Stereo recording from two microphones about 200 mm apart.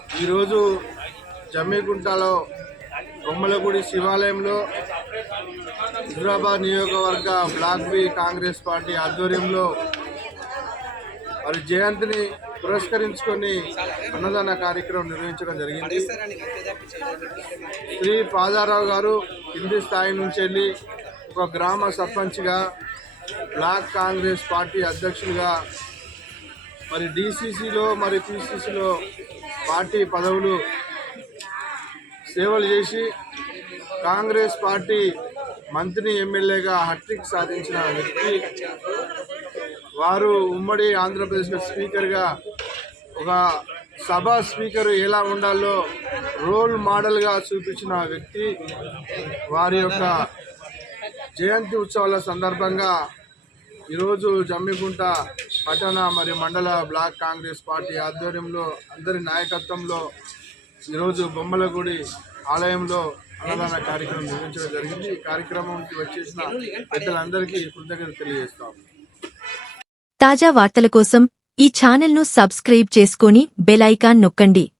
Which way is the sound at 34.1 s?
25° left (ahead or behind).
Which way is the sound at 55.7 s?
20° left (ahead or behind).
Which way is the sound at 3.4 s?
25° left (ahead or behind).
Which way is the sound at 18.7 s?
25° left (ahead or behind).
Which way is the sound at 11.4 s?
25° left (ahead or behind).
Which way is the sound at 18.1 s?
25° left (ahead or behind).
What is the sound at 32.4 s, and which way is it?
A man's voice, 25° left (ahead or behind).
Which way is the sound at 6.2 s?
25° left (ahead or behind).